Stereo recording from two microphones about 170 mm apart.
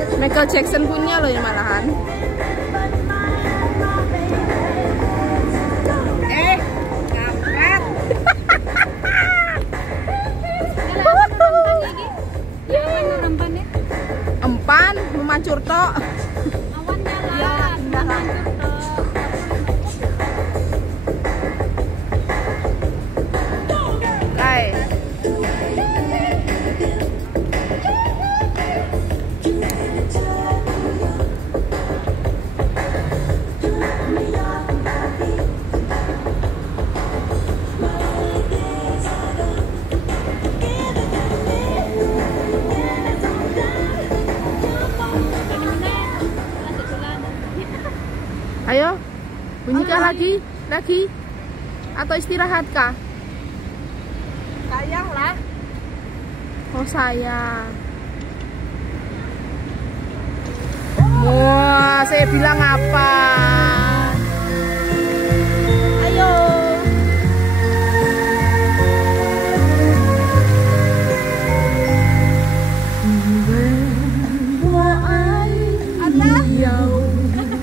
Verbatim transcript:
Michael Jackson punya loh ya malahan. Eh, kampret. Empan, memancur tok. Awan nyala, memancur tok. Hai. Ayo, bunyikan oh, lagi, lagi, atau istirahat kah? Sayang lah. Oh sayang. Wah, saya bilang apa? Ayo. Allah.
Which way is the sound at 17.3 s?
15° right (ahead or behind).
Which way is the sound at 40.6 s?
40° left (ahead or behind).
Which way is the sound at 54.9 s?
30° left (ahead or behind).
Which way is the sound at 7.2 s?
90° left.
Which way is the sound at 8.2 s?
15° left (ahead or behind).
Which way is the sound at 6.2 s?
75° left (ahead or behind).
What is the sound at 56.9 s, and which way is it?
A woman's voice, 20° left (ahead or behind).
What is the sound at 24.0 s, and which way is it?
Music, 50° right (ahead or behind).